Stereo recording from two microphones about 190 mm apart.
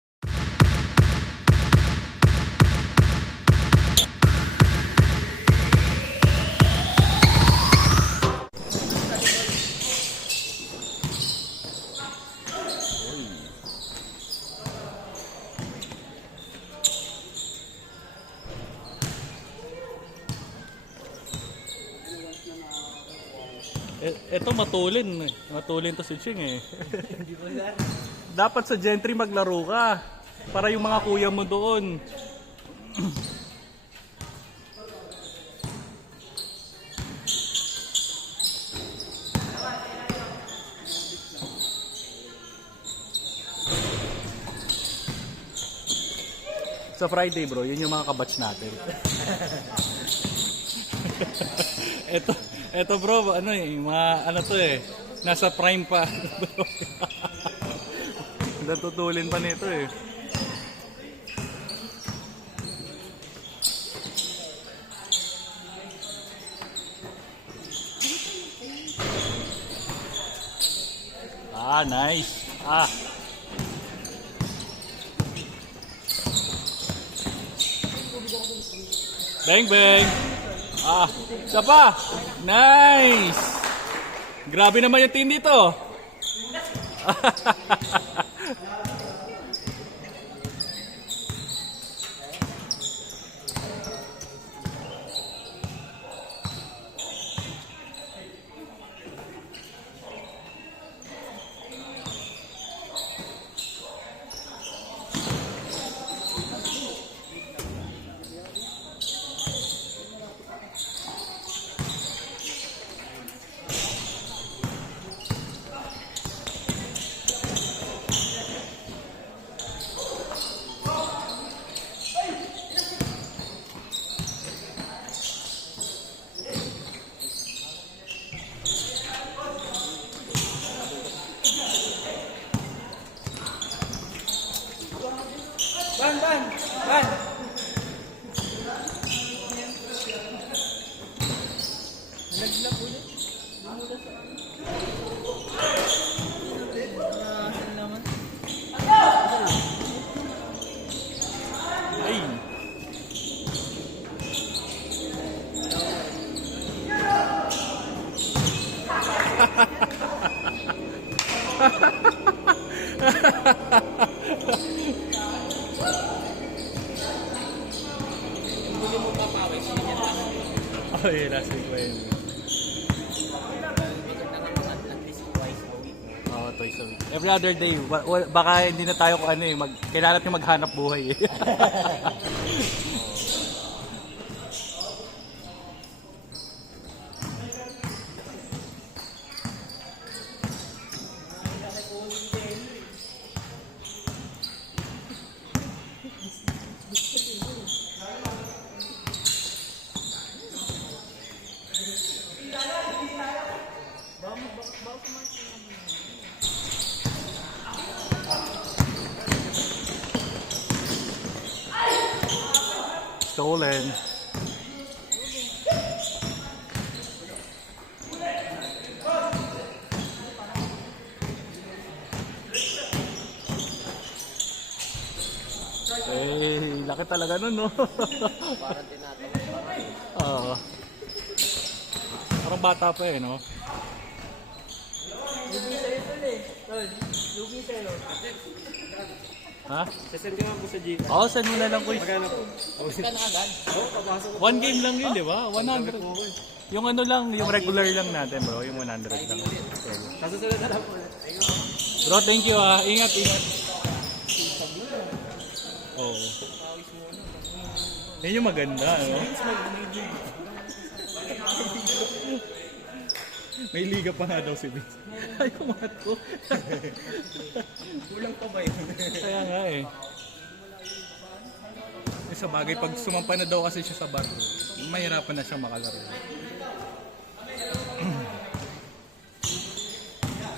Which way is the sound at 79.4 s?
30° right (ahead or behind).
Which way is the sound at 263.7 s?
55° right (ahead or behind).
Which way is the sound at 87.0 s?
5° right (ahead or behind).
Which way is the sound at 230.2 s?
15° left (ahead or behind).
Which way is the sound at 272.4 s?
55° right (ahead or behind).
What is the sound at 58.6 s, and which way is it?
Speech, 15° right (ahead or behind).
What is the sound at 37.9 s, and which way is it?
Basketball bounce, centre (ahead or behind).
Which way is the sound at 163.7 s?
40° right (ahead or behind).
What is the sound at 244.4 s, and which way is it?
A man's voice, 30° left (ahead or behind).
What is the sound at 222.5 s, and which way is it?
Basketball bounce, 10° left (ahead or behind).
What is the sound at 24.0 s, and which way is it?
Speech, 35° left (ahead or behind).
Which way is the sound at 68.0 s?
20° left (ahead or behind).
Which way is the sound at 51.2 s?
35° right (ahead or behind).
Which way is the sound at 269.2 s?
45° right (ahead or behind).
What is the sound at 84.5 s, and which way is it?
A man's voice, 35° right (ahead or behind).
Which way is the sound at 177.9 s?
10° left (ahead or behind).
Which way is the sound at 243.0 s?
70° left (ahead or behind).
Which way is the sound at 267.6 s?
40° right (ahead or behind).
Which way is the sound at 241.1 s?
25° right (ahead or behind).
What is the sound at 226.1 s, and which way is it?
Basketball bounce, 25° left (ahead or behind).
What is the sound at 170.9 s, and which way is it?
Speech, 45° right (ahead or behind).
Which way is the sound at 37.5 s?
Centre (ahead or behind).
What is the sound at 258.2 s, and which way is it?
Speech, 55° right (ahead or behind).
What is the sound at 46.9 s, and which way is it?
Speech, 15° left (ahead or behind).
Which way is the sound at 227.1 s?
15° left (ahead or behind).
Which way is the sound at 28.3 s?
15° left (ahead or behind).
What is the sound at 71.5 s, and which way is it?
A man's voice, 25° left (ahead or behind).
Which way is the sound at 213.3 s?
20° left (ahead or behind).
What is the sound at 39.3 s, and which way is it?
Basketball bounce, 10° right (ahead or behind).